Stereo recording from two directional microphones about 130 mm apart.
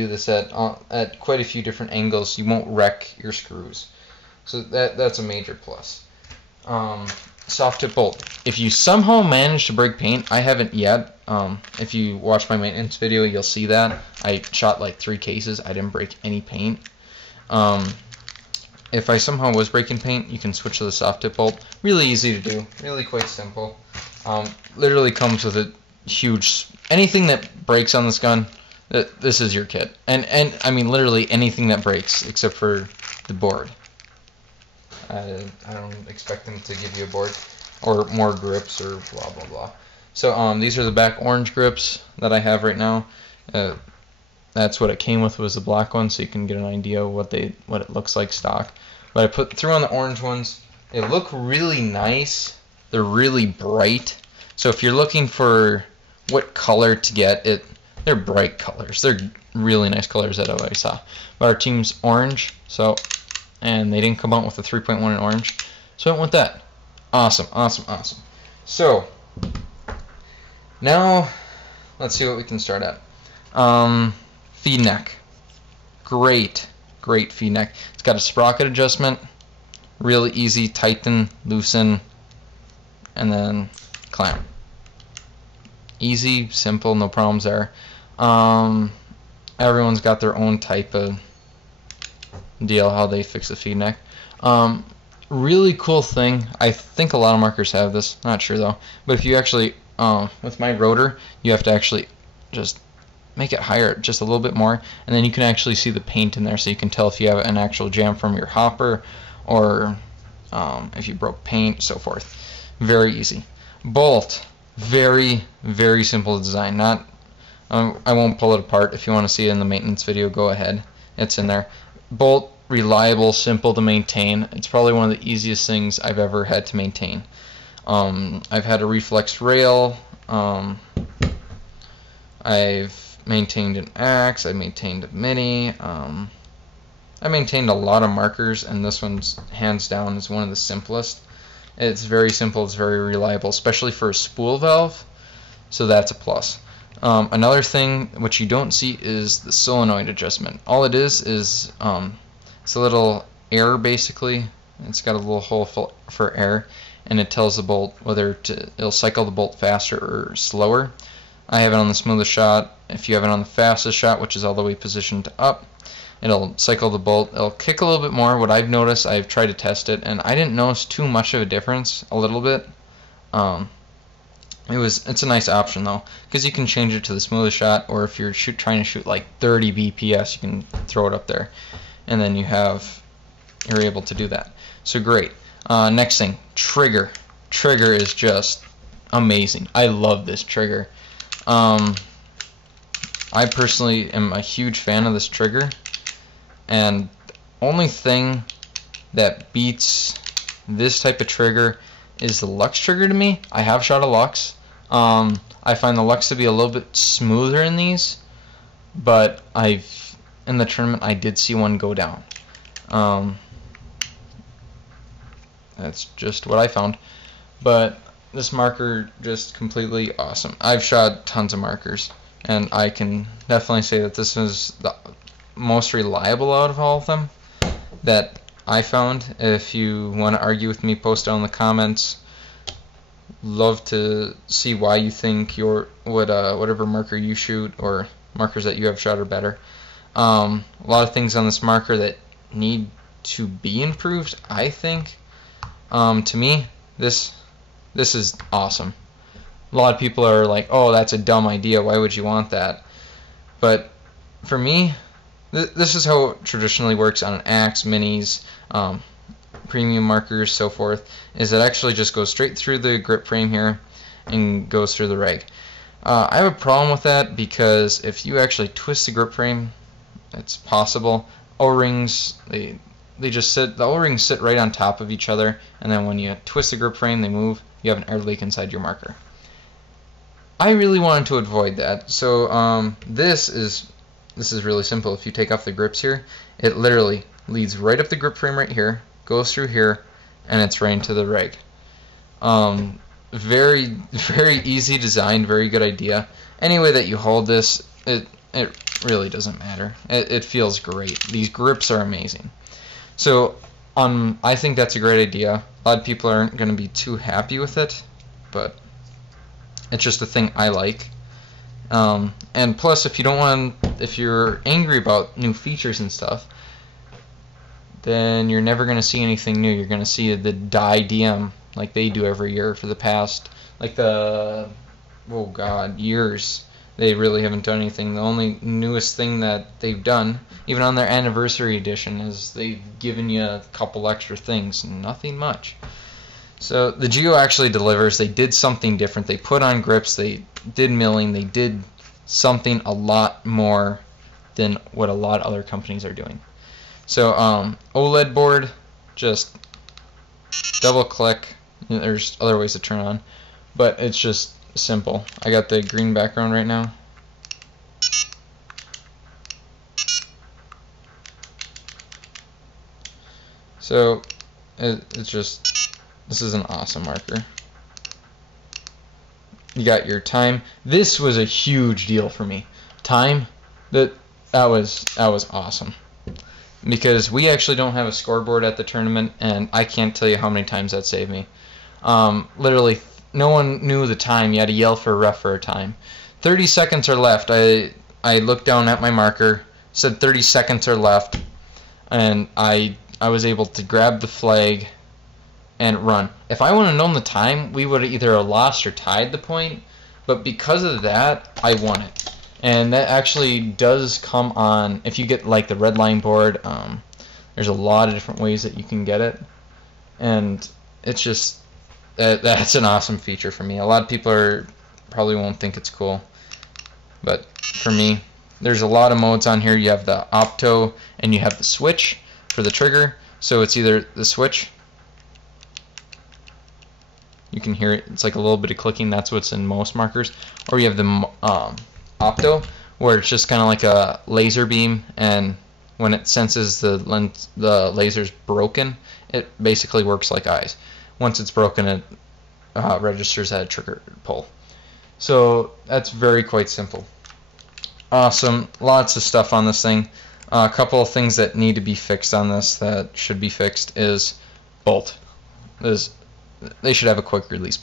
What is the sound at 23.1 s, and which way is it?
Speech, 35° left (ahead or behind).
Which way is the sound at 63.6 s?
40° left (ahead or behind).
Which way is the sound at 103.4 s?
40° left (ahead or behind).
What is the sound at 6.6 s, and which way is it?
Speech, 30° left (ahead or behind).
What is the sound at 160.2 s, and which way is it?
Speech, 40° left (ahead or behind).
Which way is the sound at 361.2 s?
Centre (ahead or behind).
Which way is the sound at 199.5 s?
40° left (ahead or behind).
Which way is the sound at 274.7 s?
40° left (ahead or behind).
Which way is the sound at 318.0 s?
40° left (ahead or behind).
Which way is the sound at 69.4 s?
5° left (ahead or behind).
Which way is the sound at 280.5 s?
40° left (ahead or behind).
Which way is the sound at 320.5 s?
40° left (ahead or behind).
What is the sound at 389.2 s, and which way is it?
Speech, 35° left (ahead or behind).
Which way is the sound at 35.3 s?
25° left (ahead or behind).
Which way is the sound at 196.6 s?
40° left (ahead or behind).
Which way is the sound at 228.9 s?
40° left (ahead or behind).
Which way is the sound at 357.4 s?
Centre (ahead or behind).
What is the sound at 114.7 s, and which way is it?
Speech, 40° left (ahead or behind).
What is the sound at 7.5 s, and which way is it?
Speech, 40° left (ahead or behind).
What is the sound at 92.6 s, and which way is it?
Speech, 40° left (ahead or behind).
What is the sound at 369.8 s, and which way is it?
Speech, 40° left (ahead or behind).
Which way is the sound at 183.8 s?
40° left (ahead or behind).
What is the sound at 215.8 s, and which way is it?
Speech, 40° left (ahead or behind).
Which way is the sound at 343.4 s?
40° left (ahead or behind).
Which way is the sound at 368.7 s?
Centre (ahead or behind).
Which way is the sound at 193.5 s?
40° left (ahead or behind).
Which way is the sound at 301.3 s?
40° left (ahead or behind).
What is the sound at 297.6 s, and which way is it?
Speech, 40° left (ahead or behind).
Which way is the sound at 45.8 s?
40° left (ahead or behind).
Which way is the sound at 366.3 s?
40° left (ahead or behind).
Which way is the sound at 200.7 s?
40° left (ahead or behind).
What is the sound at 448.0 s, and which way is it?
Speech, 40° left (ahead or behind).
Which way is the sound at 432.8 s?
40° left (ahead or behind).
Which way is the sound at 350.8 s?
35° left (ahead or behind).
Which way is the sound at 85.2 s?
5° left (ahead or behind).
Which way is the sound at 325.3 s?
40° left (ahead or behind).